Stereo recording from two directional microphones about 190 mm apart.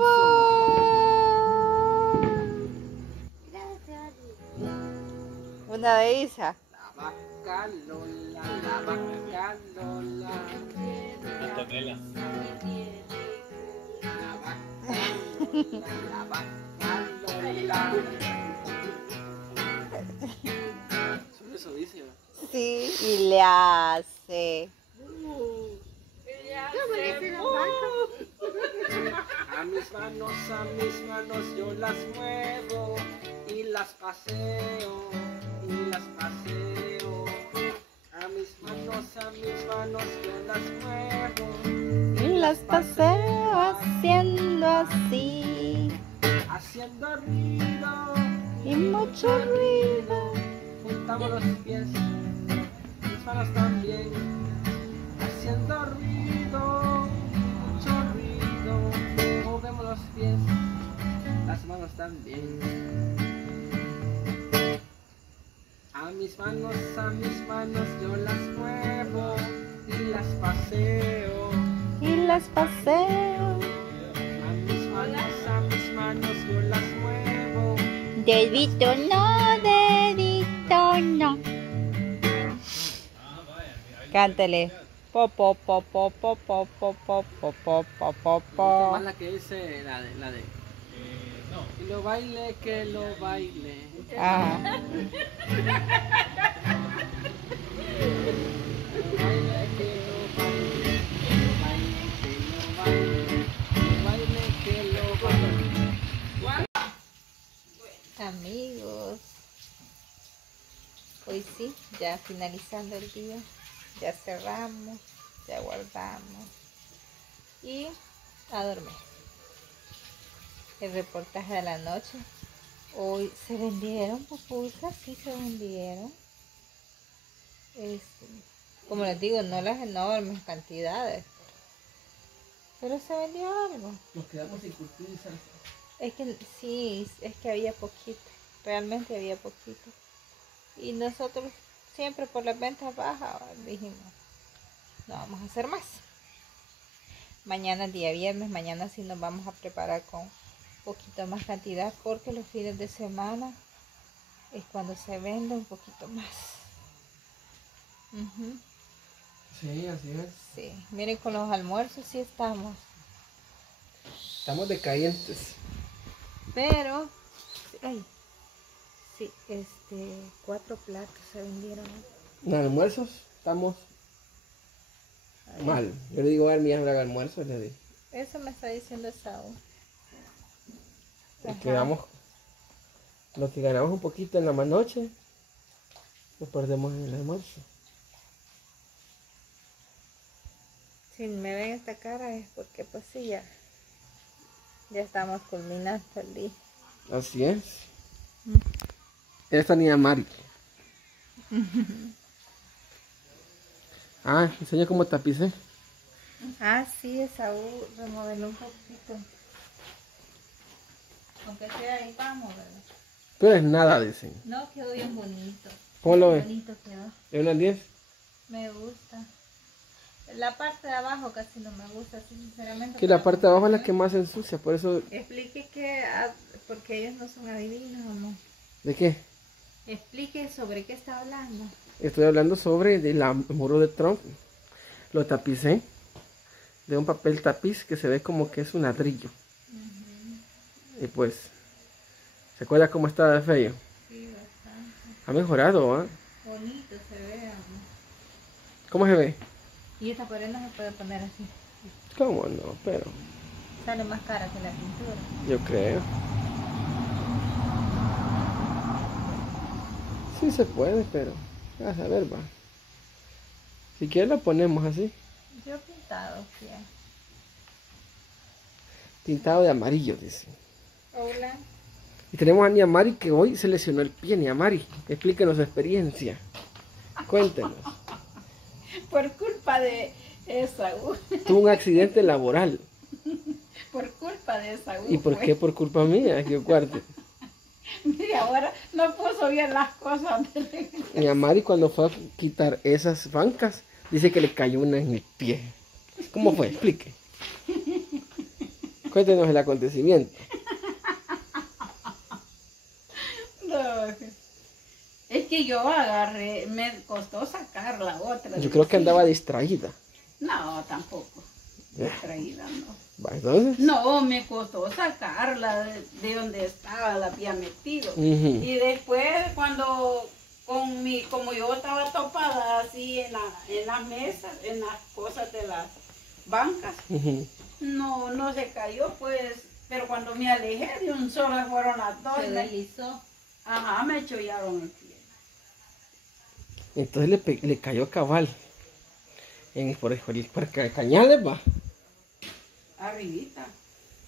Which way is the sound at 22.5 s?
5° left (ahead or behind).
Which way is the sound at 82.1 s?
20° right (ahead or behind).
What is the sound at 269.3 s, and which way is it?
Speech, 15° left (ahead or behind).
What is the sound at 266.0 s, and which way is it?
Speech, 15° left (ahead or behind).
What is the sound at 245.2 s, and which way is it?
Speech, 5° left (ahead or behind).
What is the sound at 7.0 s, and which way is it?
Music, 20° right (ahead or behind).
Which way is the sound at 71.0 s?
30° right (ahead or behind).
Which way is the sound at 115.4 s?
Centre (ahead or behind).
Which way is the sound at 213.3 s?
20° left (ahead or behind).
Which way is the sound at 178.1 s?
5° right (ahead or behind).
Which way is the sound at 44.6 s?
5° left (ahead or behind).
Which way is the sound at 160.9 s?
Centre (ahead or behind).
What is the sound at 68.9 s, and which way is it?
Music, 15° right (ahead or behind).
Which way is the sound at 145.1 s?
Centre (ahead or behind).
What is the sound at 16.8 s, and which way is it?
Music, 20° right (ahead or behind).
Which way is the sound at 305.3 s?
5° left (ahead or behind).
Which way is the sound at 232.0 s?
15° left (ahead or behind).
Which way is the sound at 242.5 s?
10° left (ahead or behind).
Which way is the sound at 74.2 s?
25° right (ahead or behind).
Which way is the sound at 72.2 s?
5° left (ahead or behind).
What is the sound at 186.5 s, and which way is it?
Speech, 35° left (ahead or behind).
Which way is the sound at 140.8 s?
Centre (ahead or behind).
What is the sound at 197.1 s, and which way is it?
Speech, 40° left (ahead or behind).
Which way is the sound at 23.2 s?
5° left (ahead or behind).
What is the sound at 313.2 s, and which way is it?
Speech, 10° left (ahead or behind).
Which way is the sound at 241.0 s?
10° left (ahead or behind).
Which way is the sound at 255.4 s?
Centre (ahead or behind).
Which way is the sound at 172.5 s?
50° left (ahead or behind).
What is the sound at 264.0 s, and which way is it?
Speech, 10° left (ahead or behind).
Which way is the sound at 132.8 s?
5° right (ahead or behind).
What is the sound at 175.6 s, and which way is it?
Speech, 50° left (ahead or behind).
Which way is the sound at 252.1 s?
5° left (ahead or behind).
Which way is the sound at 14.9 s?
5° left (ahead or behind).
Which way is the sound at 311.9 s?
10° left (ahead or behind).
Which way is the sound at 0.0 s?
5° left (ahead or behind).